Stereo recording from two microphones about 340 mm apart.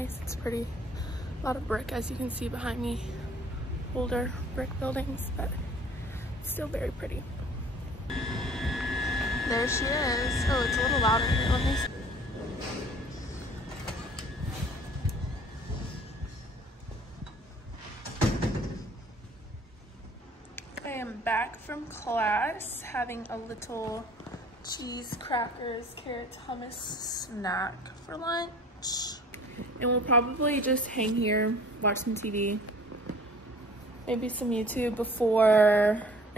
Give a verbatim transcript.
It's pretty, a lot of brick, as you can see behind me. Older brick buildings, but still very pretty. There she is. Oh, it's a little louder here. Let me see. I am back from class having a little cheese, crackers, carrots, hummus snack for lunch. And we'll probably just hang here, watch some T V, maybe some YouTube before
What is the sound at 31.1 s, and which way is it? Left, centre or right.
Speech, right.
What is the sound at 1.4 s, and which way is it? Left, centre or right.
A woman's voice, centre.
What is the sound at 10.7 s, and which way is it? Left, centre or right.
A woman's voice, centre.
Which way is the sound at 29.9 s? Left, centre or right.
Right.